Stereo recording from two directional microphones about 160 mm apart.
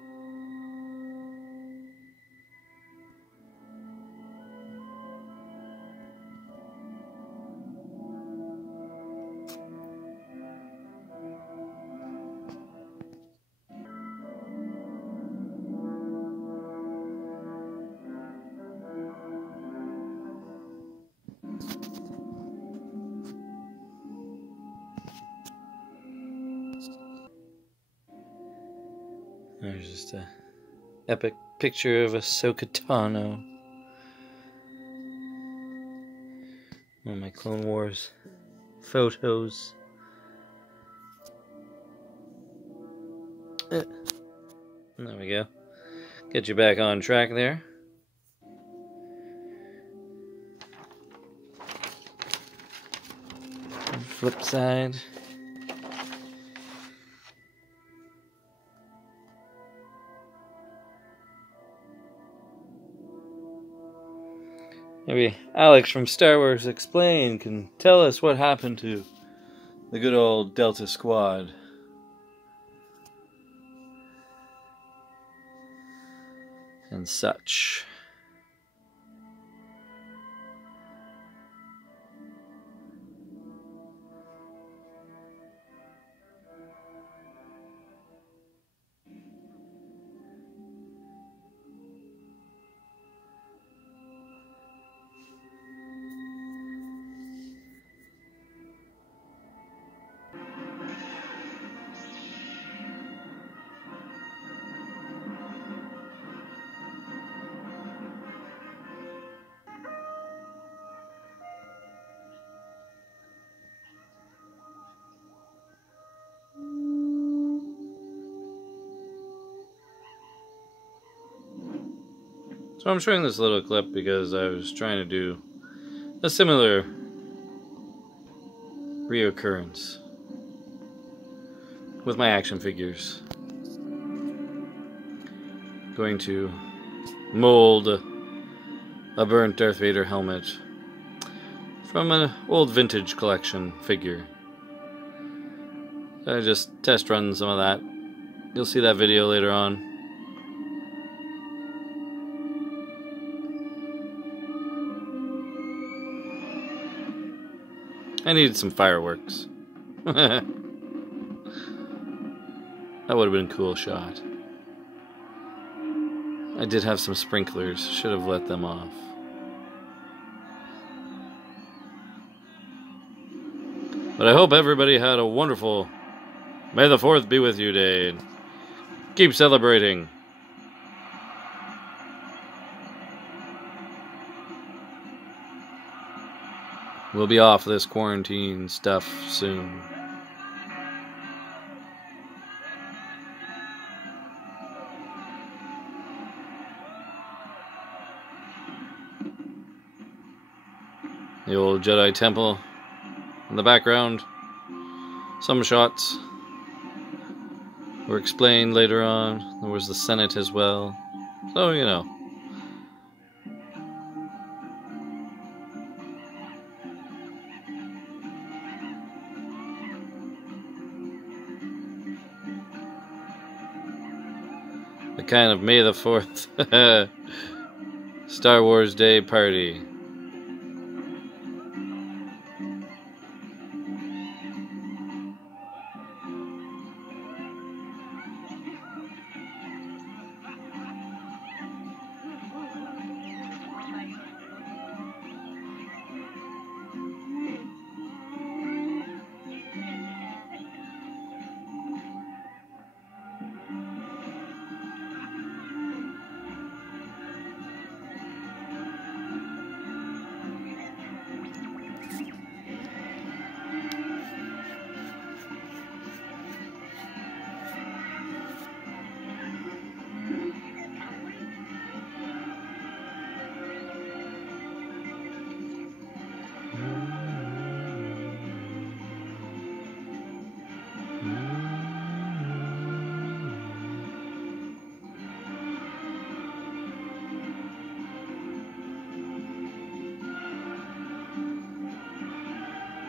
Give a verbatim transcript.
There's just a epic picture of Ahsoka Tano. One of my Clone Wars photos. Uh, there we go. Get you back on track there. Flip side. Maybe Alex from Star Wars Explained can tell us what happened to the good old Delta Squad. And such. So I'm showing this little clip because I was trying to do a similar reoccurrence with my action figures. Going to mold a burnt Darth Vader helmet from an old vintage collection figure. I just test run some of that. You'll see that video later on. I needed some fireworks. That would have been a cool shot. I did have some sprinklers. Should have let them off. But I hope everybody had a wonderful May the fourth be with you day. Keep celebrating. We'll be off this quarantine stuff soon. The old Jedi Temple in the background. Some shots were explained later on. There was the Senate as well. So, you know. The kind of May the fourth Star Wars Day party.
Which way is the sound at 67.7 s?
10° left (ahead or behind).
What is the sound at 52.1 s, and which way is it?
Typewriter, 85° right.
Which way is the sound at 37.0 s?
5° left (ahead or behind).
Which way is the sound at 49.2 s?
5° right (ahead or behind).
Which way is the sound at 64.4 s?
Centre (ahead or behind).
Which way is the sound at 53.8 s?
5° right (ahead or behind).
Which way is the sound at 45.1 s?
5° left (ahead or behind).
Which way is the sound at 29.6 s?
Centre (ahead or behind).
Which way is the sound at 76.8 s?
5° right (ahead or behind).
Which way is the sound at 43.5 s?
5° left (ahead or behind).